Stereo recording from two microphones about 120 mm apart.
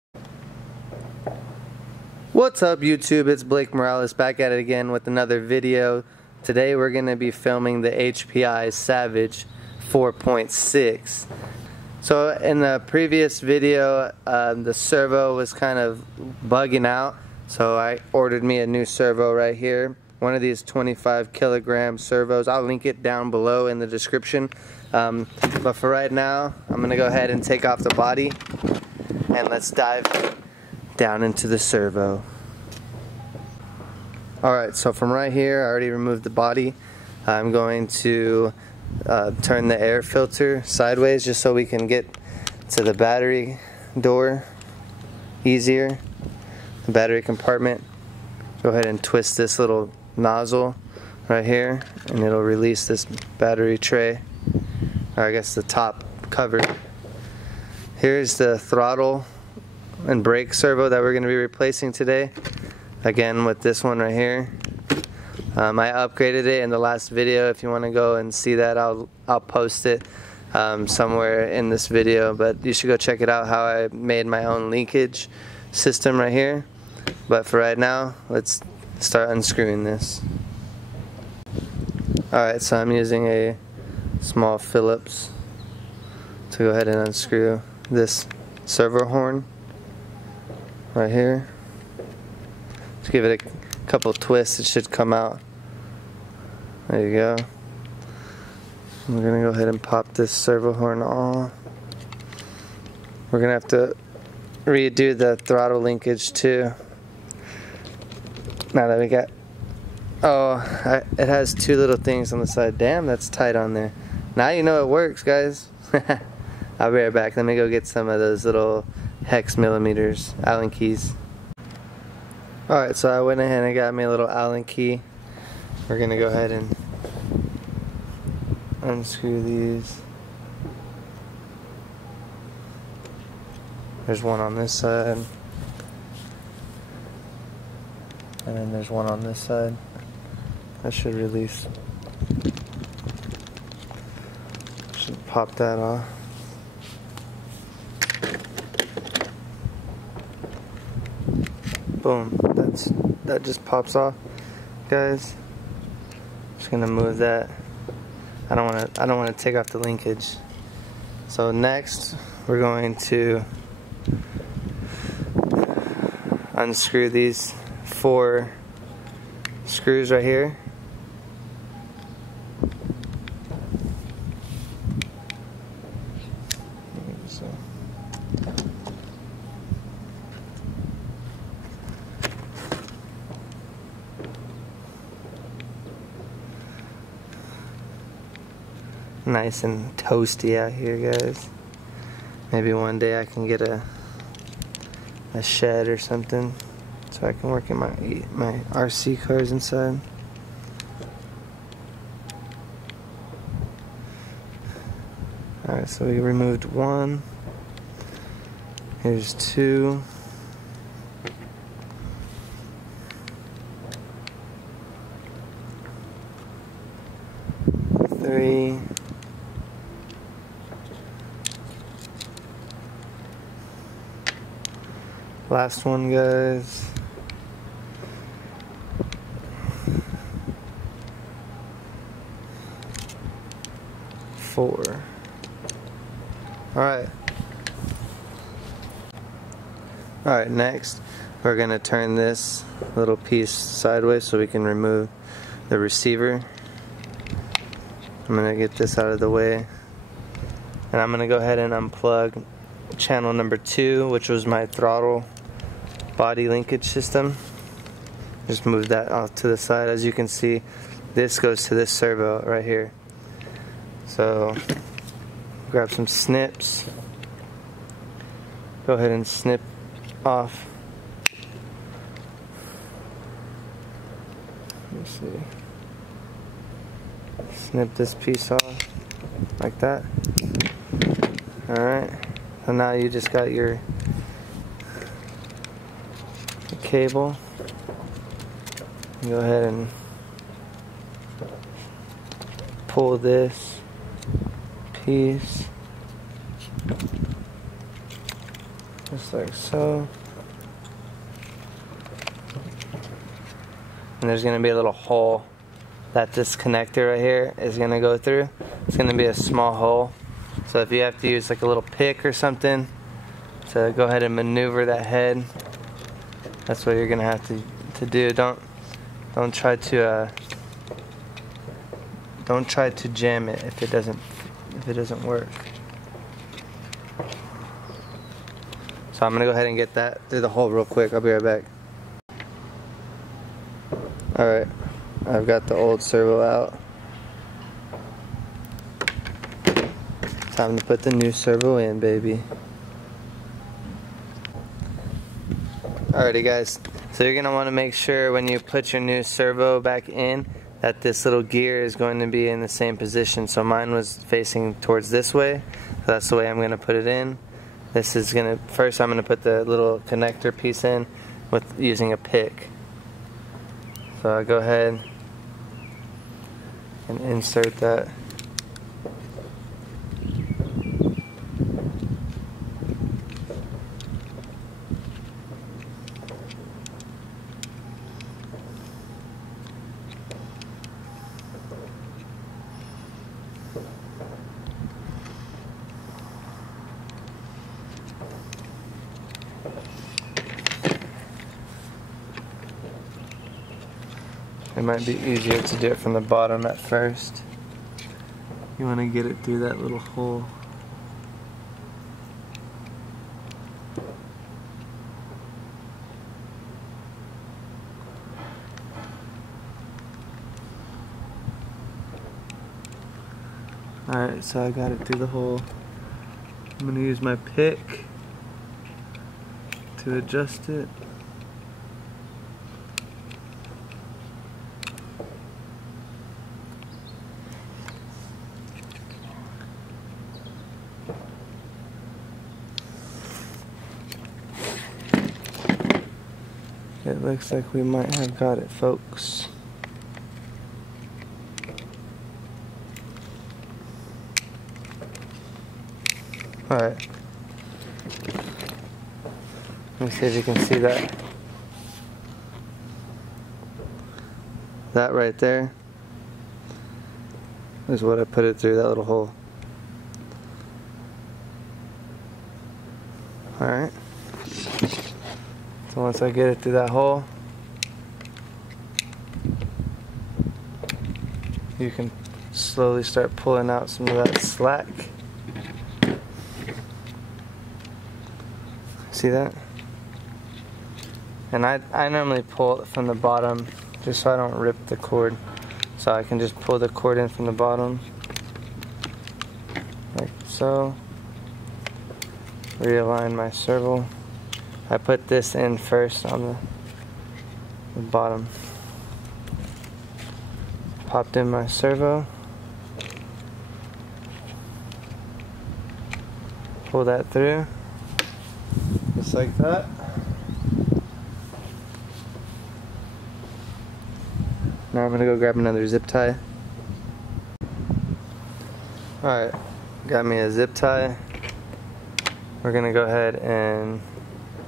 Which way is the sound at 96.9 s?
10° right (ahead or behind).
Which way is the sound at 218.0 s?
25° right (ahead or behind).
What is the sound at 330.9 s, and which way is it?
Speech, 10° right (ahead or behind).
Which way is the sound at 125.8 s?
35° right (ahead or behind).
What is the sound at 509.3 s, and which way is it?
Speech, 35° right (ahead or behind).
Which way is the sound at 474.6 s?
15° right (ahead or behind).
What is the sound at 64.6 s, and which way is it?
Power windows, 25° right (ahead or behind).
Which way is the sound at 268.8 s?
15° right (ahead or behind).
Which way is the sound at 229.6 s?
20° right (ahead or behind).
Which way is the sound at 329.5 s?
30° right (ahead or behind).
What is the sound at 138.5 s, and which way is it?
Speech, 30° left (ahead or behind).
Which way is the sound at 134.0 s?
25° right (ahead or behind).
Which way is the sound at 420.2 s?
15° right (ahead or behind).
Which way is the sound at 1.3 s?
20° left (ahead or behind).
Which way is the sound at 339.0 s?
20° right (ahead or behind).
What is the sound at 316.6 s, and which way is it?
Speech, 5° right (ahead or behind).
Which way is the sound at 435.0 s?
Centre (ahead or behind).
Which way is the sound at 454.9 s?
30° right (ahead or behind).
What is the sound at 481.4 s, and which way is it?
Speech, 20° right (ahead or behind).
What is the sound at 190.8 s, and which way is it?
Speech, 30° right (ahead or behind).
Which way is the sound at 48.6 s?
15° right (ahead or behind).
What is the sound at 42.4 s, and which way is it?
Speech, 10° left (ahead or behind).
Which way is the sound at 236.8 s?
30° right (ahead or behind).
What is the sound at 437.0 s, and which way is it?
Speech, 5° right (ahead or behind).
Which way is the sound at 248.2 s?
25° right (ahead or behind).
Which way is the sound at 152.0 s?
20° right (ahead or behind).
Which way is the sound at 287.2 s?
15° right (ahead or behind).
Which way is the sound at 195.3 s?
25° right (ahead or behind).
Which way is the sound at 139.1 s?
20° left (ahead or behind).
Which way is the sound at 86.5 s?
5° right (ahead or behind).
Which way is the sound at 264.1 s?
25° right (ahead or behind).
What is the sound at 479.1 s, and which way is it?
Speech, 30° right (ahead or behind).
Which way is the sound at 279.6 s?
25° right (ahead or behind).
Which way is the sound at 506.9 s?
15° right (ahead or behind).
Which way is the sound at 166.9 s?
20° right (ahead or behind).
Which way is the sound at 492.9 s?
20° right (ahead or behind).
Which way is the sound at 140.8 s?
20° left (ahead or behind).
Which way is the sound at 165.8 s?
25° right (ahead or behind).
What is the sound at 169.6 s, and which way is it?
Speech, 20° right (ahead or behind).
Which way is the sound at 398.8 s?
15° right (ahead or behind).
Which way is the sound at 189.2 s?
25° right (ahead or behind).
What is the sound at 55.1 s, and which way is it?
Speech, 20° right (ahead or behind).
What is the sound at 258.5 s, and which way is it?
Speech, 25° right (ahead or behind).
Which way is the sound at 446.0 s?
Centre (ahead or behind).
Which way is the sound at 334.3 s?
15° right (ahead or behind).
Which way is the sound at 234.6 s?
25° right (ahead or behind).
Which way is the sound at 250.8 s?
20° right (ahead or behind).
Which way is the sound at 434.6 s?
15° left (ahead or behind).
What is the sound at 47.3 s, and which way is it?
Speech, 20° right (ahead or behind).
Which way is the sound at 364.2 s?
15° right (ahead or behind).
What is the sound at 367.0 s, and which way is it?
Speech, 20° right (ahead or behind).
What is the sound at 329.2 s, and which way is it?
Speech, 10° right (ahead or behind).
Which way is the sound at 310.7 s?
20° right (ahead or behind).